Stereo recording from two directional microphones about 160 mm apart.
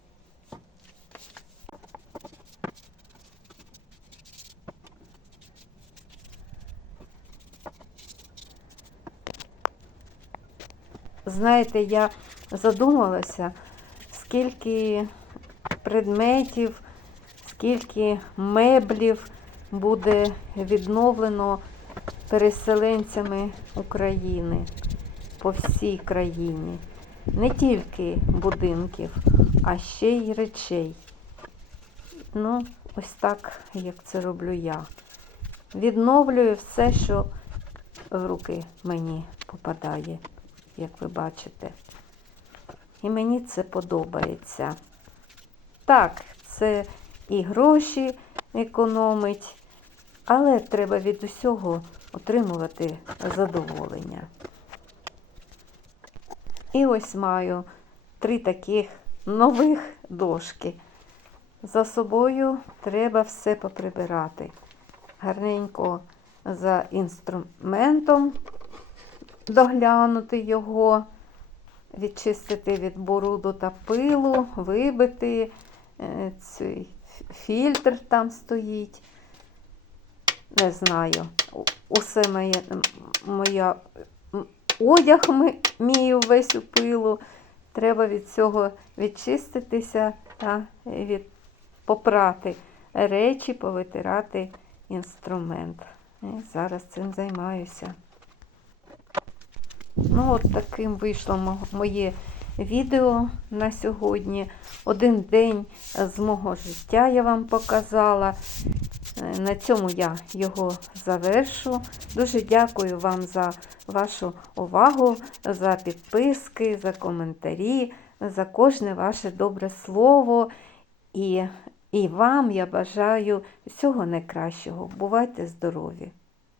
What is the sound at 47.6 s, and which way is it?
Speech, 10° left (ahead or behind).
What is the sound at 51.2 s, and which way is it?
Speech, 10° left (ahead or behind).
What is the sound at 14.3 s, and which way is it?
Speech, 10° left (ahead or behind).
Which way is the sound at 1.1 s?
10° left (ahead or behind).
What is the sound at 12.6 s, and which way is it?
Speech, 5° left (ahead or behind).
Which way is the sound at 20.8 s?
5° left (ahead or behind).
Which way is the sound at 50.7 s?
55° left (ahead or behind).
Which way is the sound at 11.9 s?
Centre (ahead or behind).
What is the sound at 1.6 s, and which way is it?
Clip-clop, 10° right (ahead or behind).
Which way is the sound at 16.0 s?
10° left (ahead or behind).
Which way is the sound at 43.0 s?
10° left (ahead or behind).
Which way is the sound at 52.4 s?
20° left (ahead or behind).